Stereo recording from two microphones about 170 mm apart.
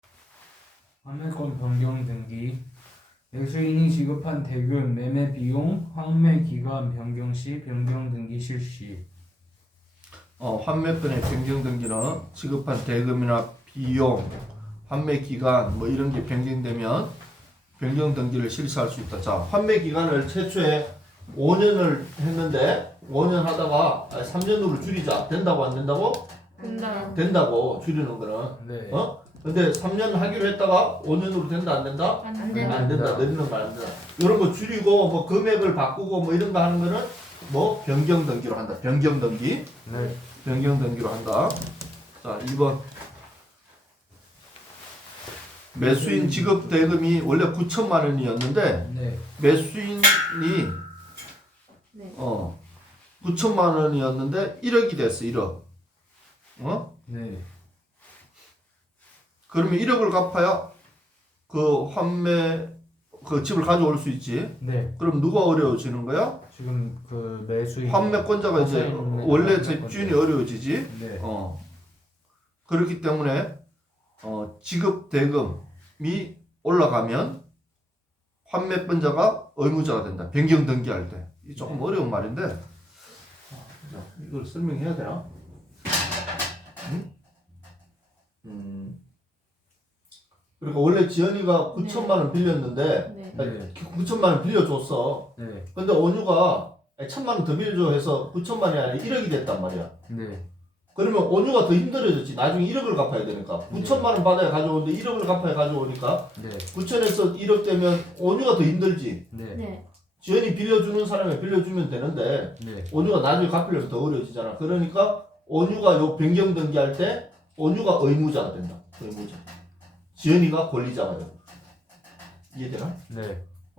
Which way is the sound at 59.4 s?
5° right (ahead or behind).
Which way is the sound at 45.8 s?
5° right (ahead or behind).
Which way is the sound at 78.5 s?
5° right (ahead or behind).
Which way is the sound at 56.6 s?
5° right (ahead or behind).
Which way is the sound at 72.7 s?
5° right (ahead or behind).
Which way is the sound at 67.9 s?
5° right (ahead or behind).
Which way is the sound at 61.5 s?
5° right (ahead or behind).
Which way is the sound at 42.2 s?
5° right (ahead or behind).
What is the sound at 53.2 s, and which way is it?
A man's voice, 5° right (ahead or behind).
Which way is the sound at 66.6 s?
30° left (ahead or behind).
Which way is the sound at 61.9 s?
5° right (ahead or behind).